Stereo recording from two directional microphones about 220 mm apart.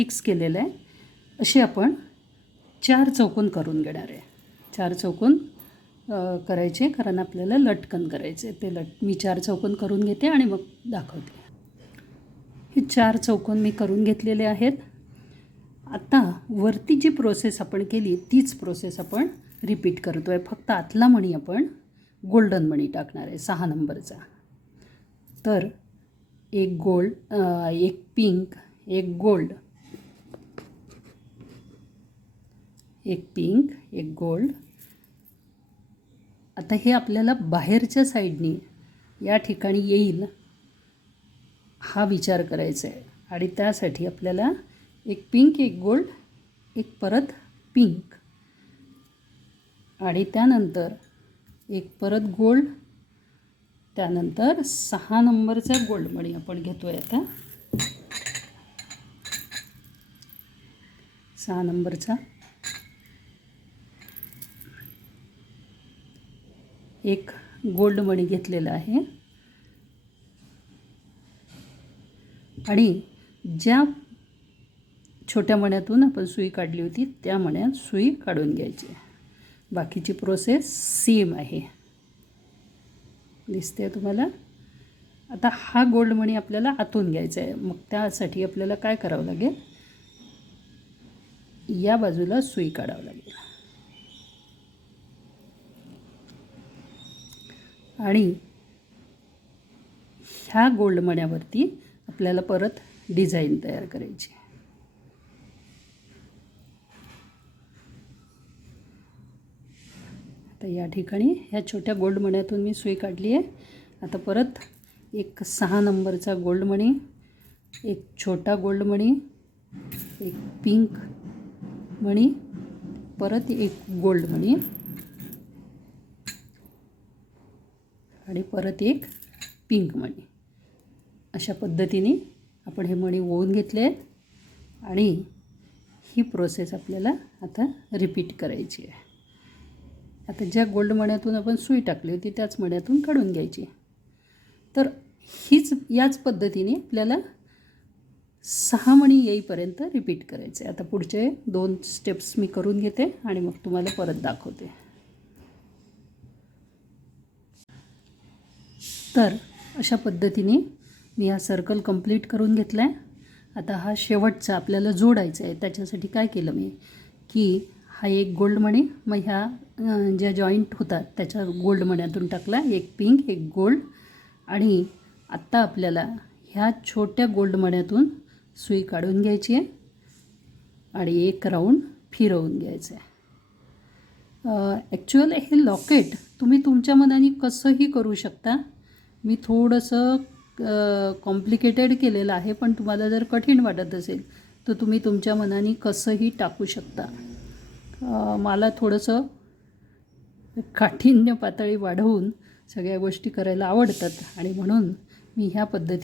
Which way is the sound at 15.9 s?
10° left (ahead or behind).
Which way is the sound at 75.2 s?
15° left (ahead or behind).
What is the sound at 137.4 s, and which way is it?
A woman's voice, 15° left (ahead or behind).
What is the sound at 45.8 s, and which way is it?
A woman's voice, 15° left (ahead or behind).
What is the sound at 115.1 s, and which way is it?
A woman's voice, 15° left (ahead or behind).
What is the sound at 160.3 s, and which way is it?
A woman's voice, 15° left (ahead or behind).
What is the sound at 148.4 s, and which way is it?
A woman's voice, 15° left (ahead or behind).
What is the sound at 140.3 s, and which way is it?
A woman's voice, 15° left (ahead or behind).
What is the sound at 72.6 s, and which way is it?
A woman's voice, 15° left (ahead or behind).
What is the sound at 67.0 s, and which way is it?
A woman's voice, 10° left (ahead or behind).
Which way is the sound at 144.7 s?
15° left (ahead or behind).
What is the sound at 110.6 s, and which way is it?
Speech, 10° left (ahead or behind).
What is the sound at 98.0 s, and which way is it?
A woman's voice, 15° left (ahead or behind).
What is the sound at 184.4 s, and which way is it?
Speech, 15° left (ahead or behind).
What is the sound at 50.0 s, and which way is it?
A woman's voice, 15° left (ahead or behind).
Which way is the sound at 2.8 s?
30° left (ahead or behind).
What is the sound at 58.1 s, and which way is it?
Glass, centre (ahead or behind).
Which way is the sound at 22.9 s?
10° left (ahead or behind).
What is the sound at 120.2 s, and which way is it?
A woman's voice, 15° left (ahead or behind).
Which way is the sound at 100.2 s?
10° left (ahead or behind).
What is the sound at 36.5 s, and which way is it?
A woman's voice, 15° left (ahead or behind).